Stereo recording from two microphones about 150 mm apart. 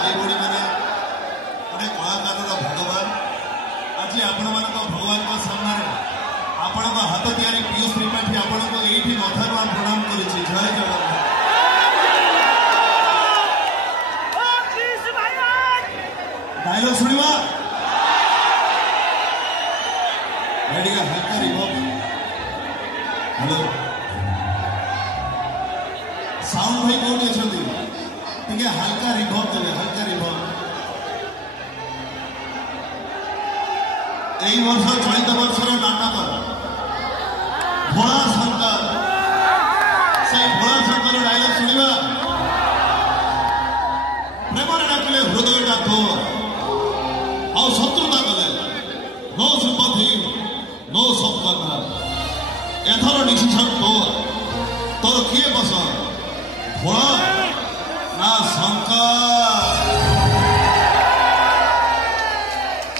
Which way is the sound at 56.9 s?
20° left (ahead or behind).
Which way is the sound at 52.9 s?
Centre (ahead or behind).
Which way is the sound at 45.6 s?
Centre (ahead or behind).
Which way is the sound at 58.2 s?
20° left (ahead or behind).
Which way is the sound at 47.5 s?
Centre (ahead or behind).